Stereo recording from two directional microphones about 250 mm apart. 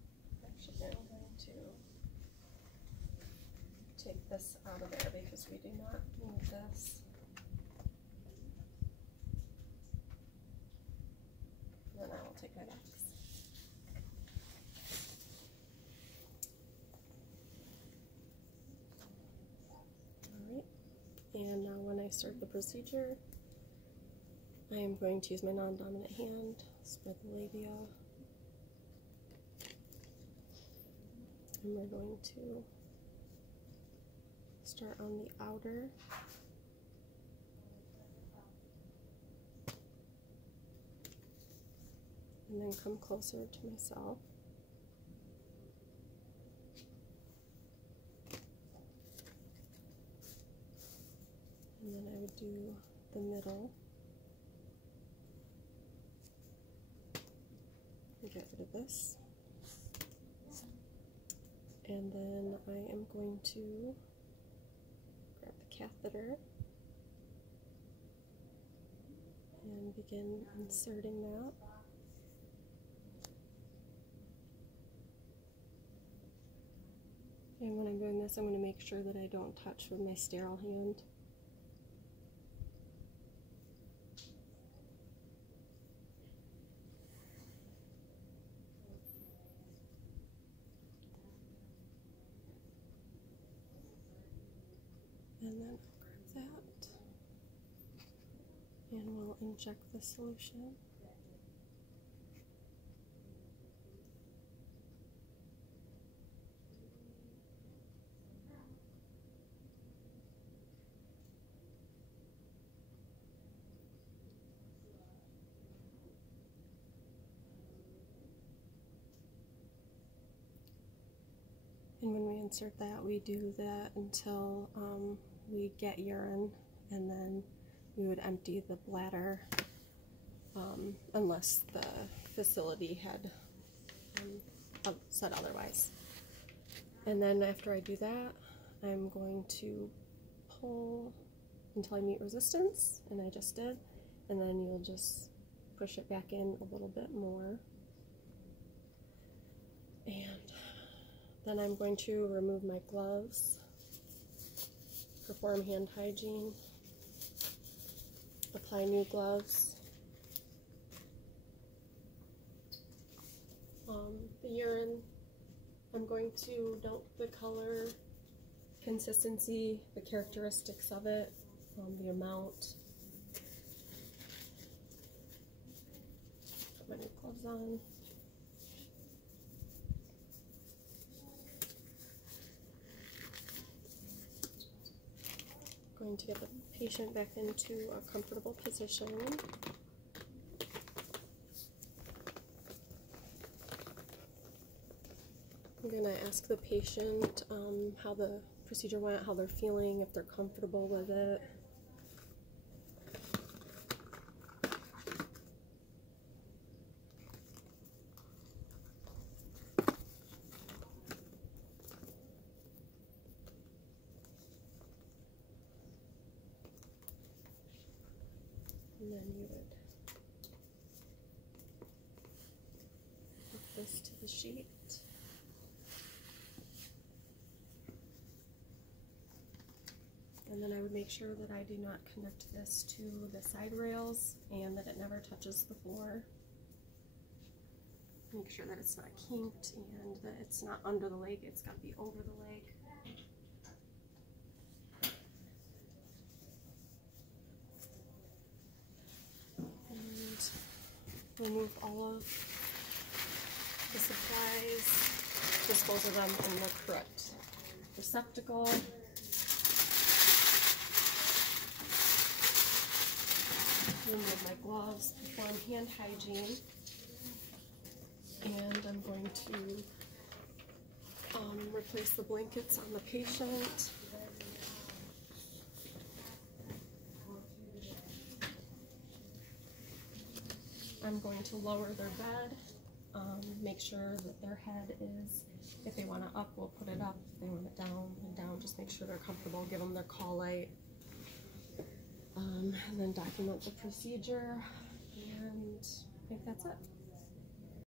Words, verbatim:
Actually, now I'm going to take this out of there because we do not need this. And then I will take my box. Alright, and now when I start the procedure, I am going to use my non-dominant hand, spread the labia, and we're going to start on the outer. And then come closer to myself. And then I would do the middle. Get rid of this. And then I am going to grab the catheter and begin inserting that. And when I'm doing this, I'm going to make sure that I don't touch with my sterile hand. And then I'll grab that, and we'll inject the solution. And when we insert that, we do that until um, we get urine, and then we would empty the bladder um, unless the facility had um, said otherwise. And then after I do that, I'm going to pull until I meet resistance, and I just did, and then you'll just push it back in a little bit more. And then I'm going to remove my gloves, perform hand hygiene, apply new gloves. Um, the urine, I'm going to note the color, consistency, the characteristics of it, um, the amount. Put my new gloves on. Going to get the patient back into a comfortable position. I'm going to ask the patient um, how the procedure went, how they're feeling, if they're comfortable with it. And then you would put this to the sheet. And then I would make sure that I do not connect this to the side rails and that it never touches the floor. Make sure that it's not kinked and that it's not under the leg, it's got to be over the leg. Remove all of the supplies, dispose of them in the correct receptacle. Remove my gloves, perform hand hygiene, and I'm going to um, replace the blankets on the patient. I'm going to lower their bed, um, make sure that their head is, if they want it up, we'll put it up. If they want it down, and down, just make sure they're comfortable, give them their call light. Um, and then document the procedure, and I think that's it.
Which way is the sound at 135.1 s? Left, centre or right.
Left.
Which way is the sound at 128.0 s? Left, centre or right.
Left.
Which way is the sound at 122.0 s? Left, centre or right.
Left.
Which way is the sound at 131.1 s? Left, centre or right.
Left.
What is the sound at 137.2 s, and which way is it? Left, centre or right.
Speech, left.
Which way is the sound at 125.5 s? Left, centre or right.
Left.